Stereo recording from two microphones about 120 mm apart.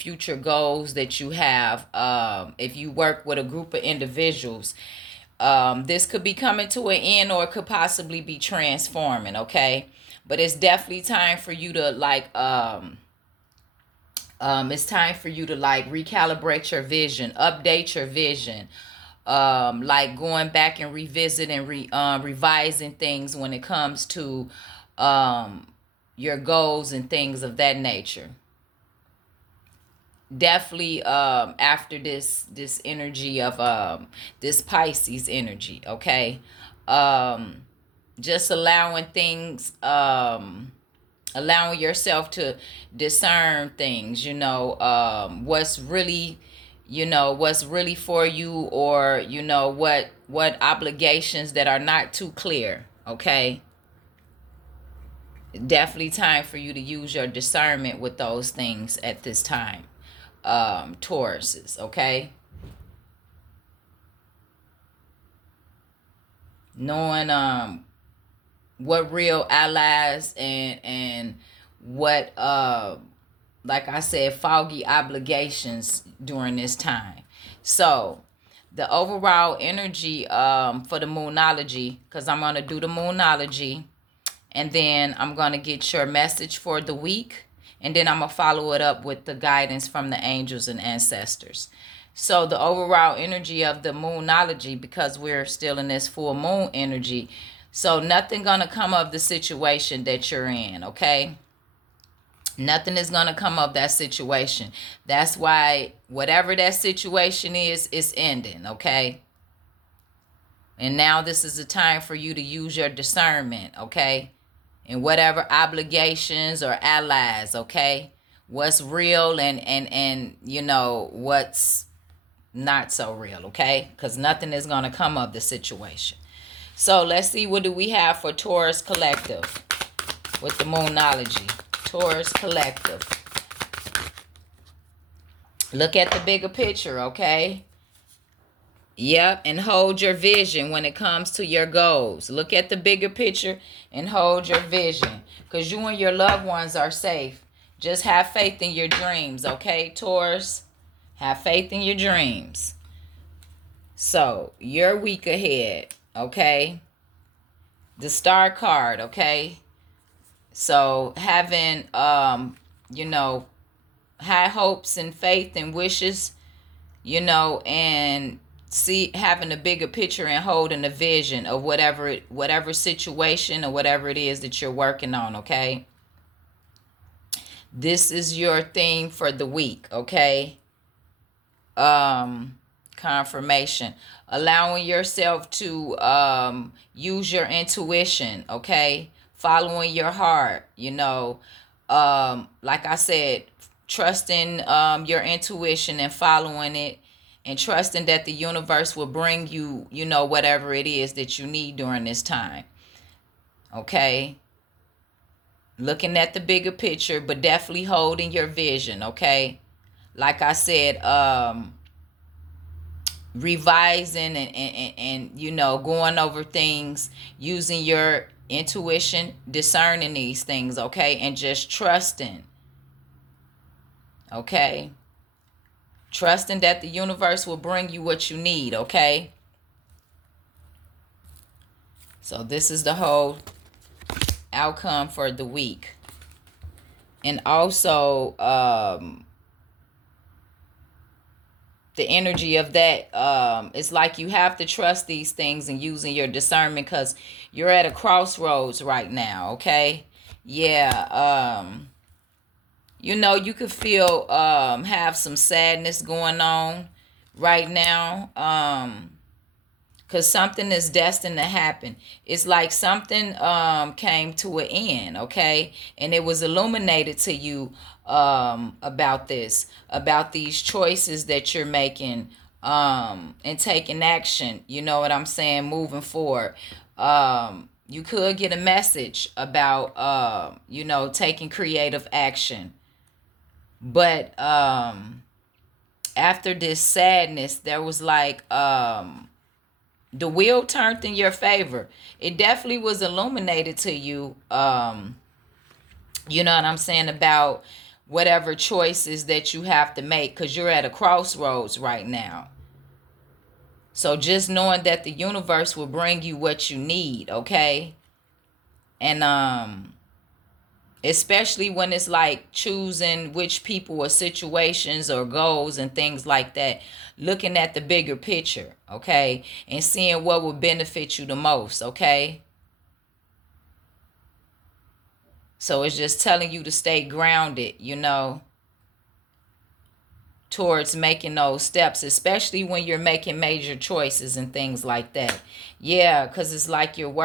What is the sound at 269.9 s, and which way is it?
Speech, 45° left (ahead or behind).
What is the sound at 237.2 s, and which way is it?
Speech, 55° left (ahead or behind).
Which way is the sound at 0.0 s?
40° left (ahead or behind).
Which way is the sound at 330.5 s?
50° left (ahead or behind).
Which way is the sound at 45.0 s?
40° left (ahead or behind).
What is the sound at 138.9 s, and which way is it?
A woman's voice, 60° left (ahead or behind).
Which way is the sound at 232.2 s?
50° left (ahead or behind).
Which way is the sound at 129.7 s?
10° left (ahead or behind).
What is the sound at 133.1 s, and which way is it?
Shuffling cards, 5° left (ahead or behind).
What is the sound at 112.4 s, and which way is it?
Speech, 45° left (ahead or behind).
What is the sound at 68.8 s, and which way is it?
Speech, 40° left (ahead or behind).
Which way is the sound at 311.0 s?
50° left (ahead or behind).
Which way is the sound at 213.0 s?
55° left (ahead or behind).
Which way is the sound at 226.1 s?
50° left (ahead or behind).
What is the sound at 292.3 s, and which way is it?
Speech, 50° left (ahead or behind).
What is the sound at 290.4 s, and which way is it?
Speech, 50° left (ahead or behind).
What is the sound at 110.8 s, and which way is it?
Speech, 40° left (ahead or behind).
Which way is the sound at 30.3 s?
40° left (ahead or behind).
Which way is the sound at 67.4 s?
40° left (ahead or behind).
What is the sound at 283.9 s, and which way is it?
Speech, 50° left (ahead or behind).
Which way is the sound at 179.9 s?
45° left (ahead or behind).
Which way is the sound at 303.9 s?
50° left (ahead or behind).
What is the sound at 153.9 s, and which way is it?
Speech, 55° left (ahead or behind).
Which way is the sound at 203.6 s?
50° left (ahead or behind).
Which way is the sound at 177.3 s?
50° left (ahead or behind).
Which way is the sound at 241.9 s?
55° left (ahead or behind).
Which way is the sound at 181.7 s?
50° left (ahead or behind).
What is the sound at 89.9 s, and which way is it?
Speech, 40° left (ahead or behind).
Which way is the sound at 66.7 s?
45° left (ahead or behind).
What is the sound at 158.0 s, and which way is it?
Speech, 50° left (ahead or behind).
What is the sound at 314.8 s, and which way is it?
Speech, 55° left (ahead or behind).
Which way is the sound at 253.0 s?
50° left (ahead or behind).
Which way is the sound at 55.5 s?
55° left (ahead or behind).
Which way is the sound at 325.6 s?
50° left (ahead or behind).